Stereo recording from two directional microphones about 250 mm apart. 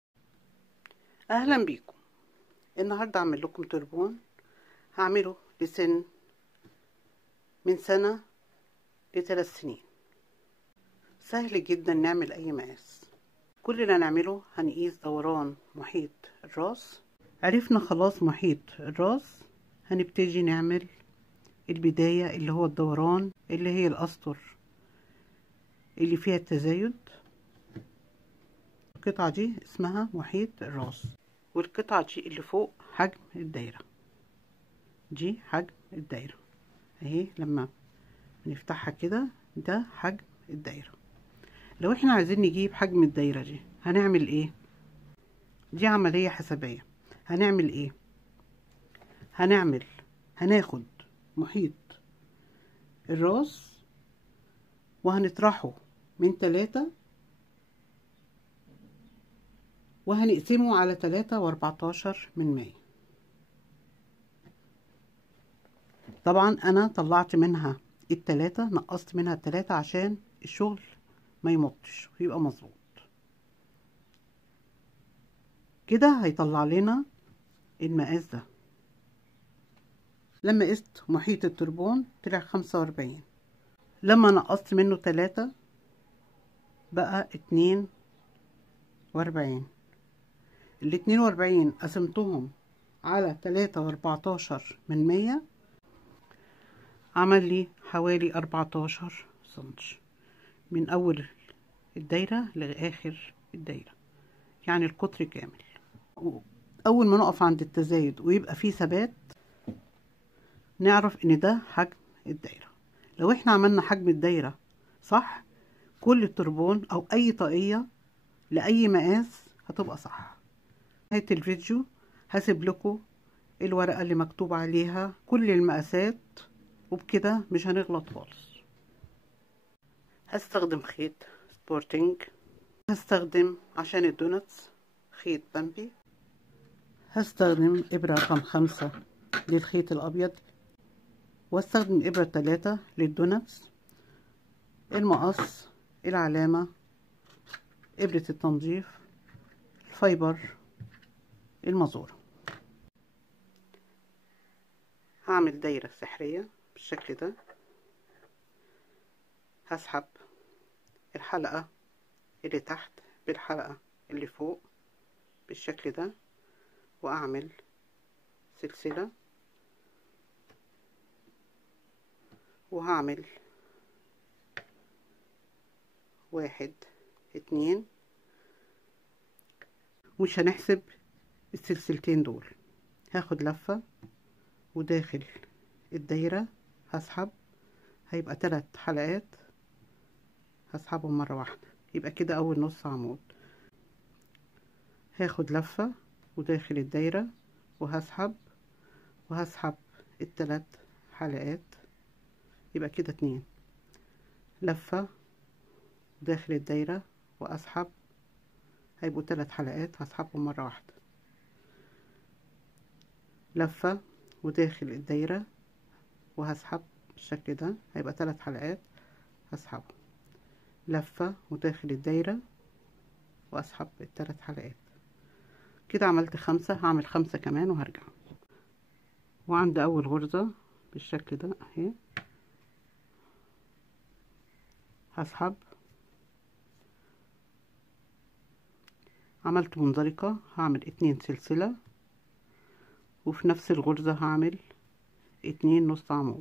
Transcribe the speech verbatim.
اهلا بيكم. النهارده اعمل لكم تربون هعمله لسن من سنه لثلاث سنين. سهل جدا نعمل اي مقاس. كل اللي هنعمله هنقيس دوران محيط الراس. عرفنا خلاص محيط الراس، هنبتدي نعمل البدايه اللي هو الدوران اللي هي الاسطر اللي فيها التزايد. القطعه دي اسمها محيط الراس، والقطعه دي اللي فوق حجم الدايره. دي حجم الدايره اهي، لما نفتحها كده ده حجم الدايره. لو احنا عايزين نجيب حجم الدايره دي هنعمل ايه؟ دي عمليه حسابيه. هنعمل ايه؟ هنعمل هناخد محيط الراس وهنطرحه من تلاتة وهنقسمه على تلاتة واربعتاشر من مية. طبعا انا طلعت منها التلاتة، نقصت منها التلاتة عشان الشغل ما يمطش ويبقى مظبوط كده. هيطلع لنا المقاس ده. لما قست محيط التربون طلع خمسة واربعين، لما نقصت منه تلاتة بقى اتنين واربعين. الاتنين واربعين قسمتهم على تلاتة واربعتاشر من مية عمل لي حوالي اربعتاشر سنتي من اول الدايرة لاخر الدايرة، يعني القطر كامل. اول ما نقف عند التزايد ويبقى فيه ثبات نعرف ان ده حجم الدايرة. لو احنا عملنا حجم الدايرة صح، كل التربون او اي طاقية لاي مقاس هتبقى صح. نهاية الفيديو هسيب لكم الورقة اللي مكتوب عليها كل المقاسات، وبكده مش هنغلط خالص. هستخدم خيط سبورتنج، هستخدم عشان الدونتس خيط بامبي، هستخدم ابرة رقم خمسة للخيط الابيض، واستخدم ابرة تلاتة للدونتس. المقص، العلامة، ابرة التنظيف، الفايبر، المازورة. هعمل دايرة سحرية بالشكل ده. هسحب الحلقة اللي تحت بالحلقة اللي فوق بالشكل ده، واعمل سلسلة، وهعمل واحد اتنين، مش هنحسب السلسلتين دول. هاخد لفة وداخل الدايرة هسحب، هيبقى تلات حلقات هسحبهم مرة واحدة، يبقى كده اول نص عمود. هاخد لفة وداخل الدايرة وهسحب وهسحب التلات حلقات، يبقى كده اتنين. لفة داخل الدايرة واسحب، هيبقوا تلات حلقات هسحبهم مرة واحدة. لفة وداخل الدايرة وهسحب بالشكل ده، هيبقى تلات حلقات هسحبهم. لفة وداخل الدايرة واسحب التلات حلقات. كده عملت خمسة، هعمل خمسة كمان وهرجع. وعند اول غرزة بالشكل ده اهي هسحب. عملت منزلقة، هعمل اتنين سلسلة، وفي نفس الغرزة هعمل اتنين نص عمود.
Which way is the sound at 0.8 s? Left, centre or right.
Centre.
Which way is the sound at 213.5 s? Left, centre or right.
Centre.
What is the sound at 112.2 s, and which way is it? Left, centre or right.
A woman's voice, centre.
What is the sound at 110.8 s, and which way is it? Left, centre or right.
Speech, centre.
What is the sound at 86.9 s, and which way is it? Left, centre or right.
Speech, centre.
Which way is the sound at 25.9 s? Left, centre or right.
Centre.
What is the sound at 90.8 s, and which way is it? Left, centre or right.
Speech, centre.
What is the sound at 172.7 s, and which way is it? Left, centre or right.
Speech, centre.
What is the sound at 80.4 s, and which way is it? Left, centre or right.
Speech, centre.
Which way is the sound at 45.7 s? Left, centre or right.
Centre.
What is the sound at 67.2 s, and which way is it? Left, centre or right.
Speech, centre.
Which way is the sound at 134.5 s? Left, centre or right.
Centre.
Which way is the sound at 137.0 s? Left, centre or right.
Centre.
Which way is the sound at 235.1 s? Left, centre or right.
Centre.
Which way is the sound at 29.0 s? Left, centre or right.
Centre.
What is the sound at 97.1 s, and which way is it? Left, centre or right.
Speech, centre.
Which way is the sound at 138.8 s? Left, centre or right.
Centre.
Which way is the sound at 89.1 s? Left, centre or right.
Centre.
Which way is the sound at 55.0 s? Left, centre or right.
Centre.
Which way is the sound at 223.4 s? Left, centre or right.
Centre.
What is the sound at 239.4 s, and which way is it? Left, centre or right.
Speech, centre.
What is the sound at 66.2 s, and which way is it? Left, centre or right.
Speech, centre.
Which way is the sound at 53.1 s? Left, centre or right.
Left.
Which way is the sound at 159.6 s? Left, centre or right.
Centre.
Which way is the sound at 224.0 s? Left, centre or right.
Centre.